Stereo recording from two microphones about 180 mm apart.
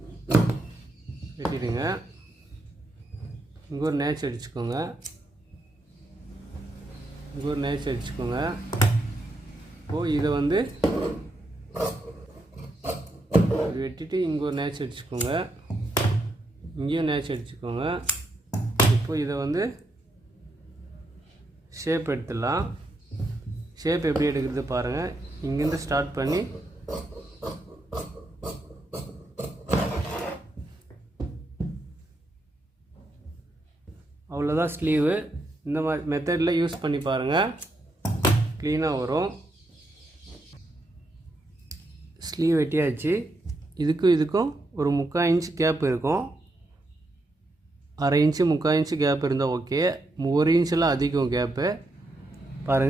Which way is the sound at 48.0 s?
20° right (ahead or behind).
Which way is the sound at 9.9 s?
25° right (ahead or behind).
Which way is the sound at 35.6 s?
10° right (ahead or behind).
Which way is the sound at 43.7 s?
25° right (ahead or behind).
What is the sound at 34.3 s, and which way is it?
Speech, 15° right (ahead or behind).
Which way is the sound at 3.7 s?
20° right (ahead or behind).